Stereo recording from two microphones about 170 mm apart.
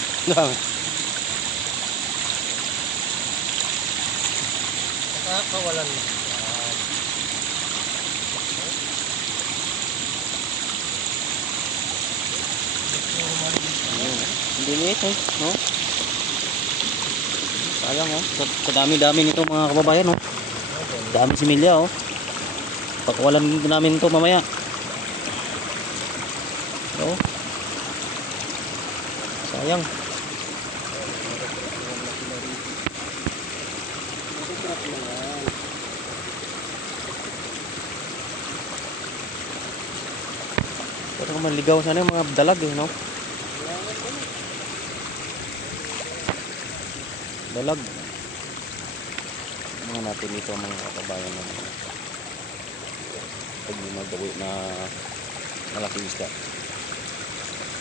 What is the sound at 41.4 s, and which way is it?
Speech, 45° left (ahead or behind).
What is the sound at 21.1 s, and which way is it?
Speech, 45° left (ahead or behind).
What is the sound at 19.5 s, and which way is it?
Speech, 25° left (ahead or behind).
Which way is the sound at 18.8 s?
20° left (ahead or behind).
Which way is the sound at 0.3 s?
15° left (ahead or behind).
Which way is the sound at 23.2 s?
35° left (ahead or behind).